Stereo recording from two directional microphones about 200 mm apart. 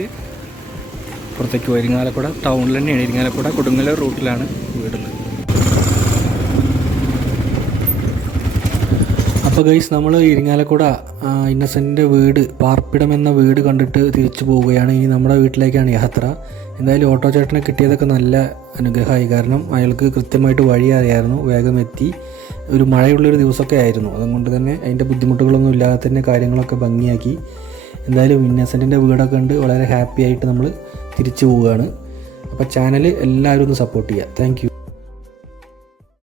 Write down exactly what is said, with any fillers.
പുറത്തേക്ക് ഇരിങ്ങാലക്കുട ടൗണിൽ തന്നെയാണ്. ഇരിങ്ങാലക്കുട കൊടുങ്ങല്ലൂർ റൂട്ടിലാണ് വീടുള്ളത്. അപ്പോൾ ഗൈസ്, നമ്മൾ ഇരിങ്ങാലക്കുട ഇന്നസെൻ്റിൻ്റെ വീട് പാർപ്പിടം എന്ന വീട് കണ്ടിട്ട് തിരിച്ചു പോവുകയാണ്. ഇനി നമ്മുടെ വീട്ടിലേക്കാണ് യാത്ര. എന്തായാലും ഓട്ടോ ചേട്ടനെ കിട്ടിയതൊക്കെ നല്ല അനുഗ്രഹമായി. കാരണം അയാൾക്ക് കൃത്യമായിട്ട് വഴി അറിയായിരുന്നു, വേഗം എത്തി. ഒരു മഴയുള്ളൊരു ദിവസമൊക്കെ ആയിരുന്നു, അതുകൊണ്ട് തന്നെ അതിൻ്റെ ബുദ്ധിമുട്ടുകളൊന്നും ഇല്ലാതെ തന്നെ കാര്യങ്ങളൊക്കെ ഭംഗിയാക്കി. എന്തായാലും ഇന്നസെൻറ്റിൻ്റെ വീടൊക്കെ കണ്ട് വളരെ ഹാപ്പി ആയിട്ട് നമ്മൾ തിരിച്ചു പോവുകയാണ്. അപ്പോൾ ചാനൽ എല്ലാവരും ഒന്ന് സപ്പോർട്ട് ചെയ്യുക. Thank you.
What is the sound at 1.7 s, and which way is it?
Speech, 5° left (ahead or behind).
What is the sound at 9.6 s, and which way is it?
A man's voice, 45° right (ahead or behind).